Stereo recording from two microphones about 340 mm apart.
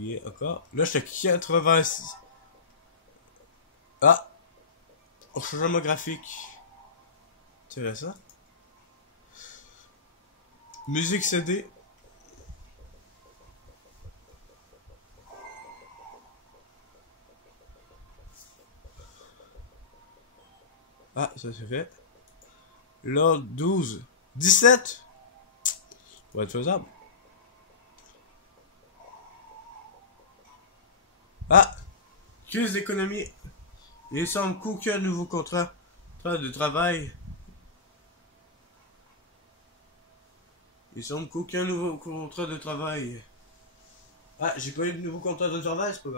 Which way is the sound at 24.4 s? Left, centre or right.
Left.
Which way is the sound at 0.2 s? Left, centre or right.
Left.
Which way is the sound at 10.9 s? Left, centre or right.
Left.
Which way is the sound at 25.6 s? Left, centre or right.
Left.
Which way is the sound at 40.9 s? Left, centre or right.
Centre.